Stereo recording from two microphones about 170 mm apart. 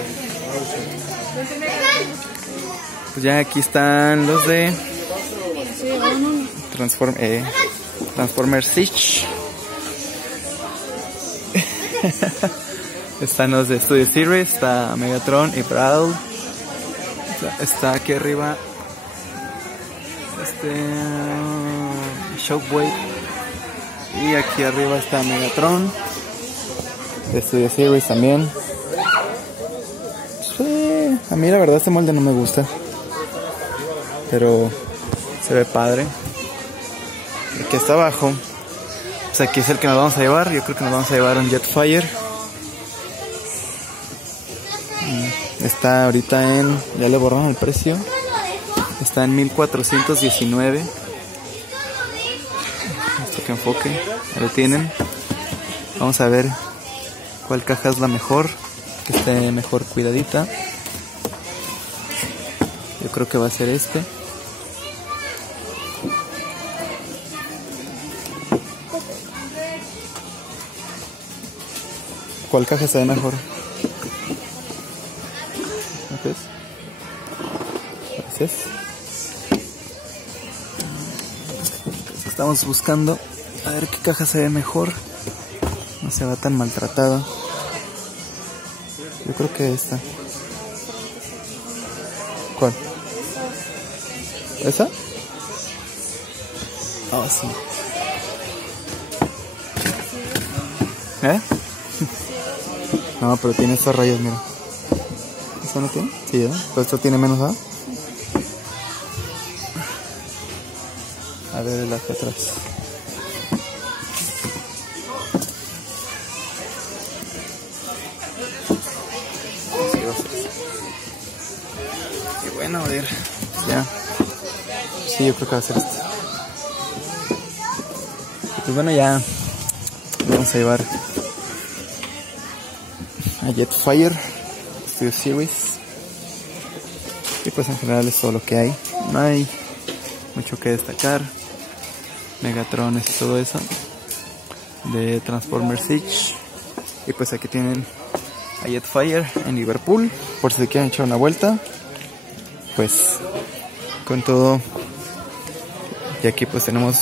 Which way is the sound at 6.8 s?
5° left (ahead or behind).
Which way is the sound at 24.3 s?
Centre (ahead or behind).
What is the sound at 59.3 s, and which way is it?
Speech, 25° left (ahead or behind).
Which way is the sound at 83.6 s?
35° left (ahead or behind).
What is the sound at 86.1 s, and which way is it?
Speech, 15° left (ahead or behind).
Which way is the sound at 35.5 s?
10° left (ahead or behind).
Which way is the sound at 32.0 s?
35° left (ahead or behind).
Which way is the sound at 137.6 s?
10° left (ahead or behind).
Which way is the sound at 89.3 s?
15° left (ahead or behind).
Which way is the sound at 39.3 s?
5° left (ahead or behind).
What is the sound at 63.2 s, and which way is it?
Speech, 20° left (ahead or behind).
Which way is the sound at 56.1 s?
15° left (ahead or behind).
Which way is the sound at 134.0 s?
20° left (ahead or behind).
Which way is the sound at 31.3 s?
55° left (ahead or behind).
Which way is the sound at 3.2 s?
10° left (ahead or behind).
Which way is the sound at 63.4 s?
35° left (ahead or behind).